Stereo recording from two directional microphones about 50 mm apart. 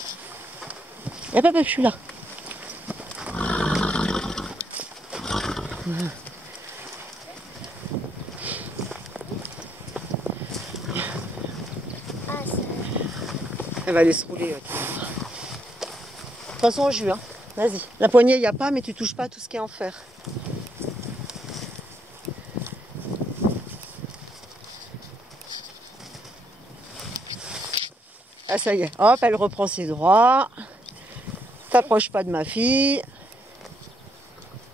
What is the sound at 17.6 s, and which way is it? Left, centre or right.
Speech, right.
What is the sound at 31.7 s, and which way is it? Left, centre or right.
Speech, right.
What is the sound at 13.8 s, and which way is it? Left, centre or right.
Speech, right.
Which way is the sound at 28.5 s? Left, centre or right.
Right.